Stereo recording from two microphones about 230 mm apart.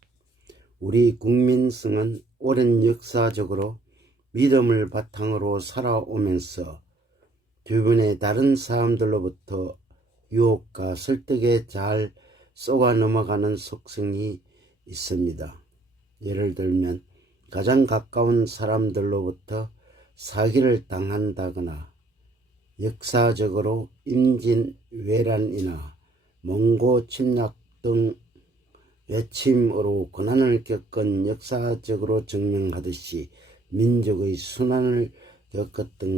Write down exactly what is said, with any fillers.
우리 국민성은 오랜 역사적으로 믿음을 바탕으로 살아오면서 주변의 다른 사람들로부터 유혹과 설득에 잘 쏘아 넘어가는 속성이 있습니다. 예를 들면 가장 가까운 사람들로부터 사기를 당한다거나 역사적으로 임진왜란이나 몽고 침략 등 외침으로 고난을 겪은 역사적으로 증명하듯이 민족의 순환을 겪었던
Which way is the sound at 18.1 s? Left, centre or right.
Right.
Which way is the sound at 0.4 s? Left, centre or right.
Right.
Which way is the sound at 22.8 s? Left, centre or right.
Right.